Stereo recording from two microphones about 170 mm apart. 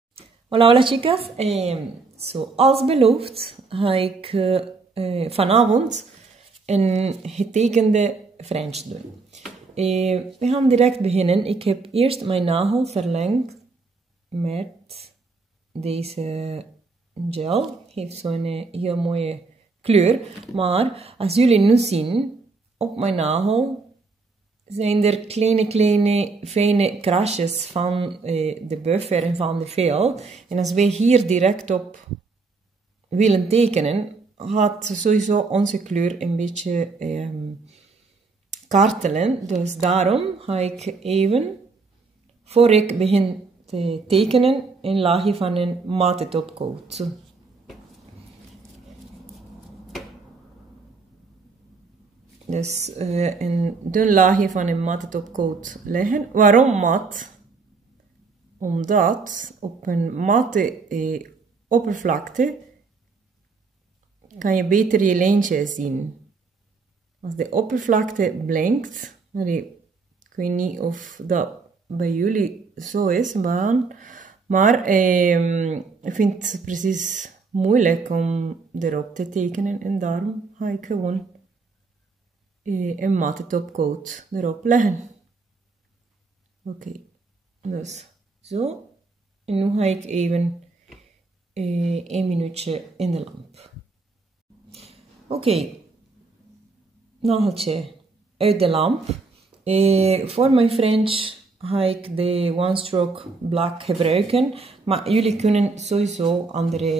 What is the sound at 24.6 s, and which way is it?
Speech, 40° right (ahead or behind).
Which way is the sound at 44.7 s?
35° right (ahead or behind).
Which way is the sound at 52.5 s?
40° right (ahead or behind).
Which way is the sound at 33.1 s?
45° right (ahead or behind).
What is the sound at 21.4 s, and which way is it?
Speech, 35° right (ahead or behind).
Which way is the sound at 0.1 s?
30° right (ahead or behind).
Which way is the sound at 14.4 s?
35° right (ahead or behind).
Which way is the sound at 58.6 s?
50° right (ahead or behind).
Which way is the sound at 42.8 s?
40° right (ahead or behind).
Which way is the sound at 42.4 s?
40° right (ahead or behind).